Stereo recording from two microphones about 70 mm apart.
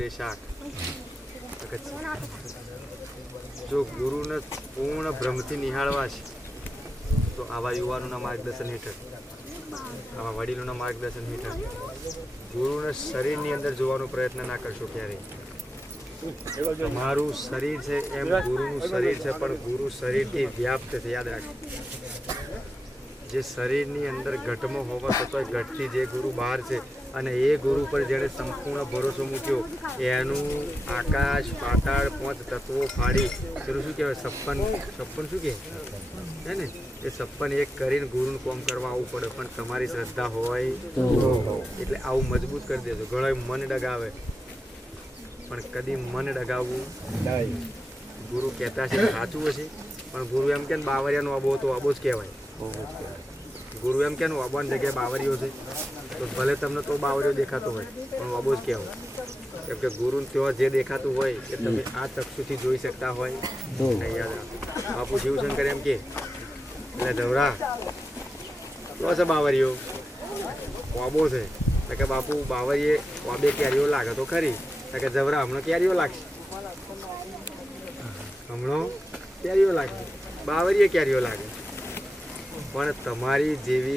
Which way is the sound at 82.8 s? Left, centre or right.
Centre.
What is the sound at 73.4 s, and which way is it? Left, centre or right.
Speech, centre.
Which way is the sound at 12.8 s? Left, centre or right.
Centre.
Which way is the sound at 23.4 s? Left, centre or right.
Centre.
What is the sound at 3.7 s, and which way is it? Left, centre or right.
Speech, centre.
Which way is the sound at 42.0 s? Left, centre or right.
Centre.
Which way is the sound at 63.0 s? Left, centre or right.
Centre.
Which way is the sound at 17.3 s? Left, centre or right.
Centre.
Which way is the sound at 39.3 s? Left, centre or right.
Centre.